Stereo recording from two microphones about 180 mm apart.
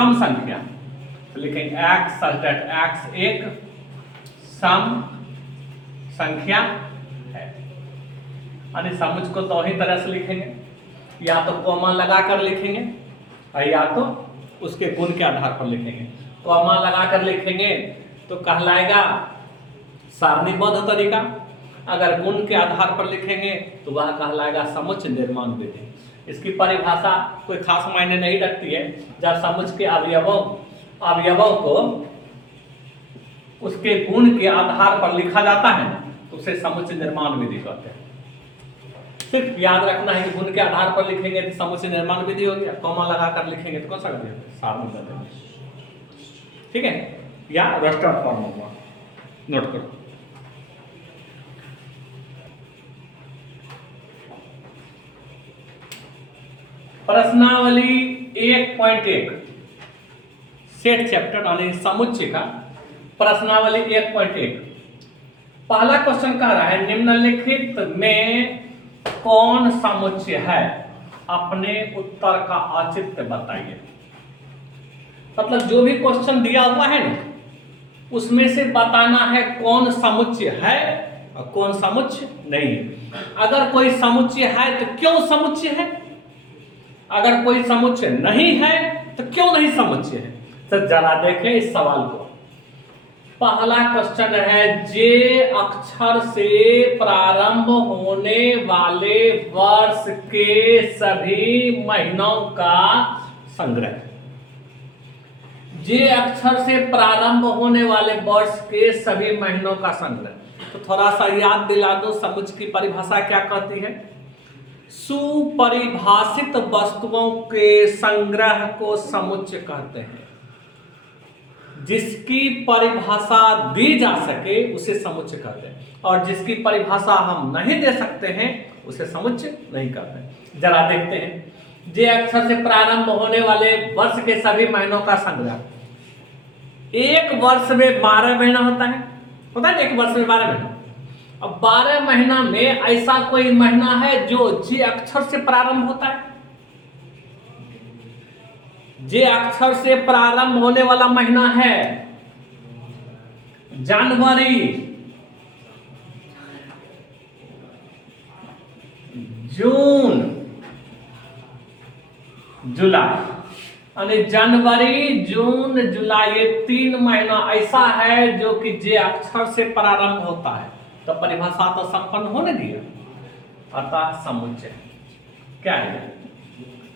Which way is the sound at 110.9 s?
30° left (ahead or behind).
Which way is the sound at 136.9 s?
30° left (ahead or behind).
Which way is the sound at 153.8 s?
15° left (ahead or behind).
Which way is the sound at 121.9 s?
30° left (ahead or behind).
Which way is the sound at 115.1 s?
35° left (ahead or behind).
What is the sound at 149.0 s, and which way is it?
Speech, 35° left (ahead or behind).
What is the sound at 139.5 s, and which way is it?
Speech, 25° left (ahead or behind).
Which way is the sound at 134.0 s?
20° left (ahead or behind).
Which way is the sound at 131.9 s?
25° left (ahead or behind).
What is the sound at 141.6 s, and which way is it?
Speech, 25° left (ahead or behind).